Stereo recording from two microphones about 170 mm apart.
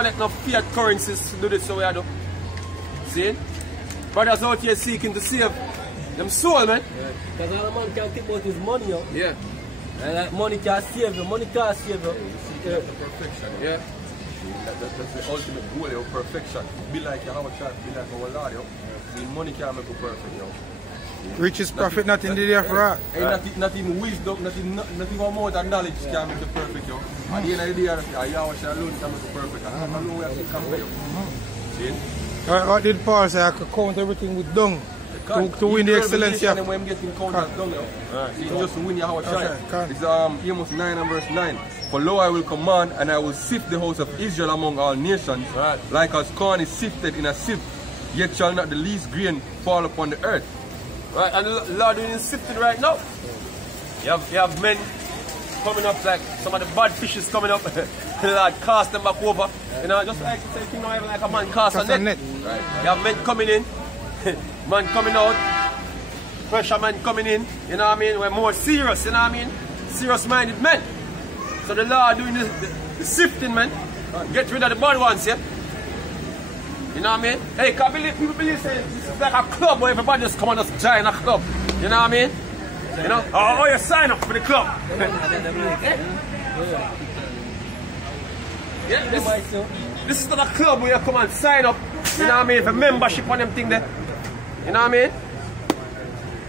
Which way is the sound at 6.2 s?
20° left (ahead or behind).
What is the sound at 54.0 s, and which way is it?
A man's voice, 10° left (ahead or behind).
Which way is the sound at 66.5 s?
5° left (ahead or behind).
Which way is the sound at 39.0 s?
10° right (ahead or behind).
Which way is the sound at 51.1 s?
25° left (ahead or behind).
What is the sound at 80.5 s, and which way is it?
A man's voice, centre (ahead or behind).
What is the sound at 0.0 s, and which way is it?
Speech, 5° left (ahead or behind).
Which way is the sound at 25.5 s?
5° right (ahead or behind).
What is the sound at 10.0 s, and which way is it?
A man's voice, 10° right (ahead or behind).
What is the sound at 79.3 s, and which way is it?
A man's voice, 15° left (ahead or behind).